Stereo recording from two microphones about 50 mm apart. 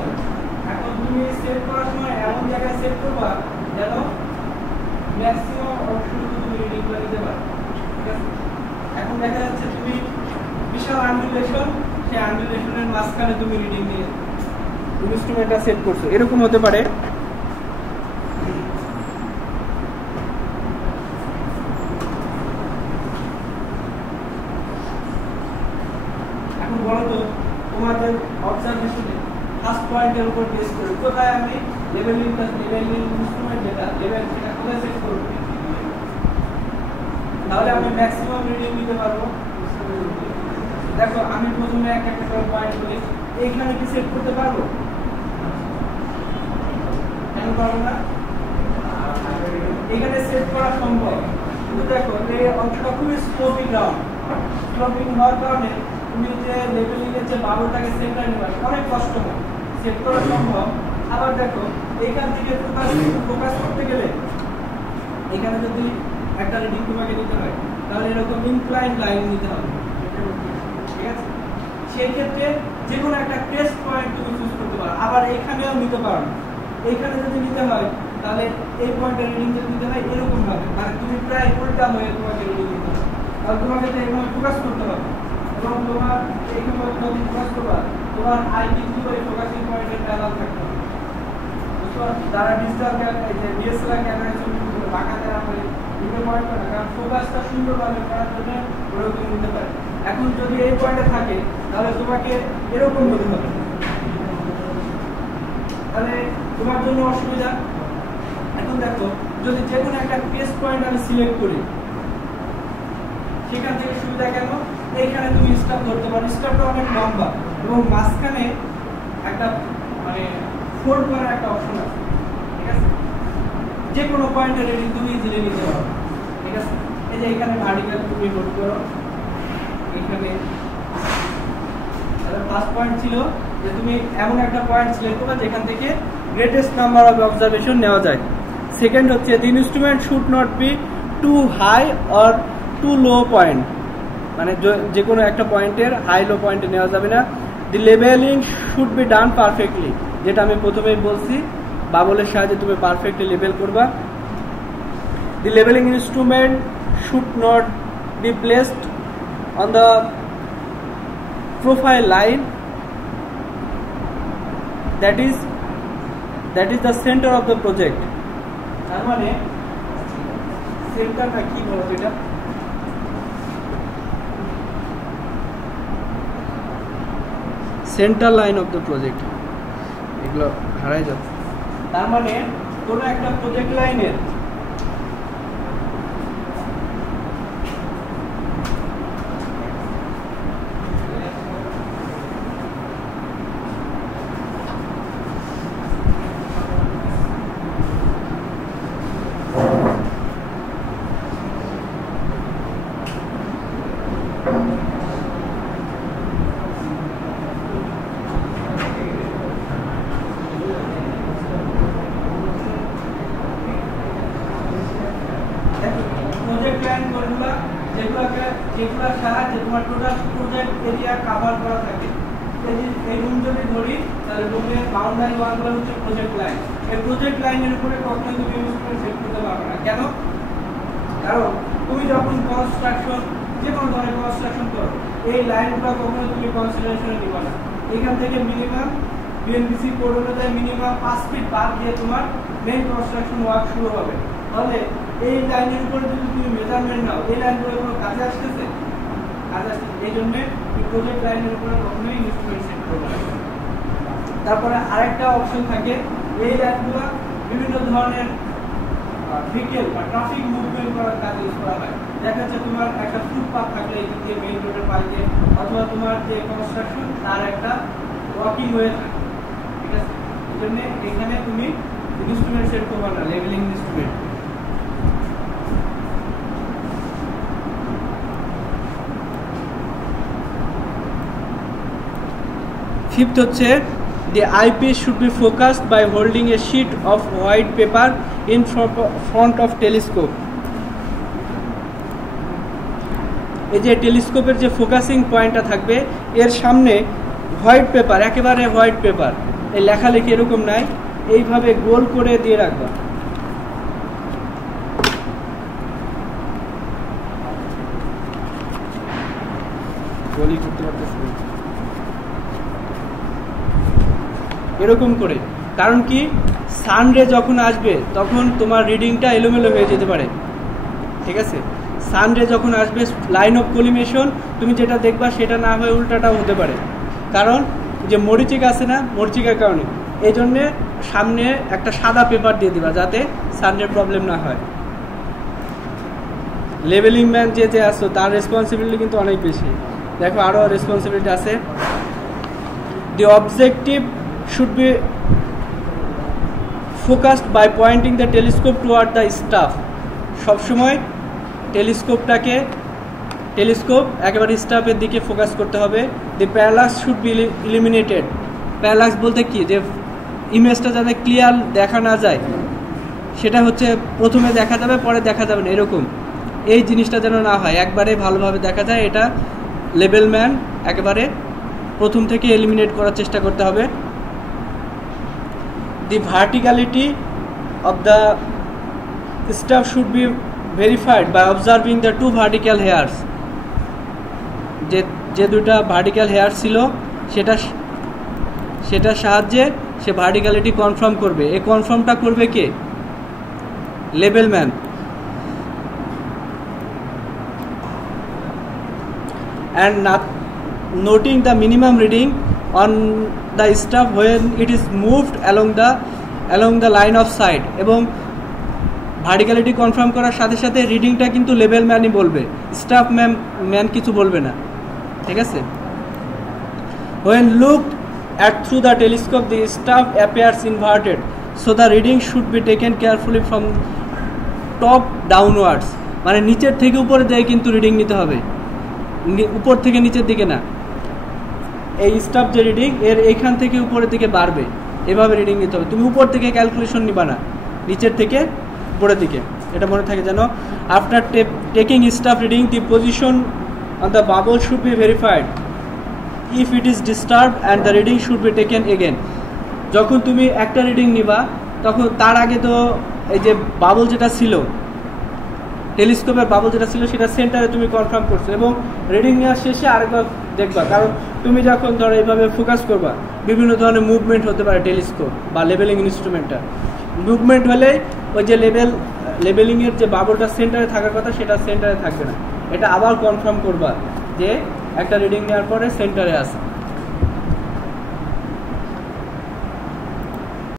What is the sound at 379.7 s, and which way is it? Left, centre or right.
Speech, centre.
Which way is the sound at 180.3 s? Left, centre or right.
Left.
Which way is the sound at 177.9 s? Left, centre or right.
Centre.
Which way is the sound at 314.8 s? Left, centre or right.
Left.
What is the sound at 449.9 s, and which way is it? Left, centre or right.
A man's voice, left.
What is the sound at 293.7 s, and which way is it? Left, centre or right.
Speech, centre.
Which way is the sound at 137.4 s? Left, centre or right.
Left.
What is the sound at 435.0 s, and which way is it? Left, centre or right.
Speech, centre.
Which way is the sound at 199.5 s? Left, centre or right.
Centre.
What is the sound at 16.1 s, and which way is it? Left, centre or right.
Speech, left.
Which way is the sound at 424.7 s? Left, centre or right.
Centre.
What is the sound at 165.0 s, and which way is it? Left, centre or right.
A man's voice, left.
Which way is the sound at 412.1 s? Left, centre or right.
Centre.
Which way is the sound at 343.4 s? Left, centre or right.
Centre.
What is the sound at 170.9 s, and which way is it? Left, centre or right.
Speech, left.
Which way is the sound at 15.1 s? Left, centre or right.
Left.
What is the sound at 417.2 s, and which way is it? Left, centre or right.
A man's voice, centre.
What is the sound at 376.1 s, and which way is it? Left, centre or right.
Speech, centre.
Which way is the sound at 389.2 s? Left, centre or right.
Centre.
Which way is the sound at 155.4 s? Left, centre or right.
Left.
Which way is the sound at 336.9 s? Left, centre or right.
Centre.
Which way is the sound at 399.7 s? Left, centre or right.
Centre.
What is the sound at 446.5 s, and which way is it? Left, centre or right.
Speech, centre.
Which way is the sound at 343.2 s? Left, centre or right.
Centre.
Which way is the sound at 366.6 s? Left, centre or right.
Centre.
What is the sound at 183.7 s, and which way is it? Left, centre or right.
A man's voice, left.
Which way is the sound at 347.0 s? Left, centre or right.
Centre.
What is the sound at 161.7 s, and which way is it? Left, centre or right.
Speech, left.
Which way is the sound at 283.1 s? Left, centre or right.
Centre.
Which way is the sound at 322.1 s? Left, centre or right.
Centre.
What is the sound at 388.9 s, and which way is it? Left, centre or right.
Speech, centre.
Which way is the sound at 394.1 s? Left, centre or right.
Centre.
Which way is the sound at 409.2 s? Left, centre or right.
Centre.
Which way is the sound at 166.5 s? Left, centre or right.
Left.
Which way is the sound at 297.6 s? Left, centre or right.
Centre.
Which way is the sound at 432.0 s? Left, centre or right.
Left.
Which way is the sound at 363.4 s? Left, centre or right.
Centre.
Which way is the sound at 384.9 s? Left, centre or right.
Centre.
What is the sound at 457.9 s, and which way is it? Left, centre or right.
A man's voice, left.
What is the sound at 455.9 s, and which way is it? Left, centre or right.
Speech, centre.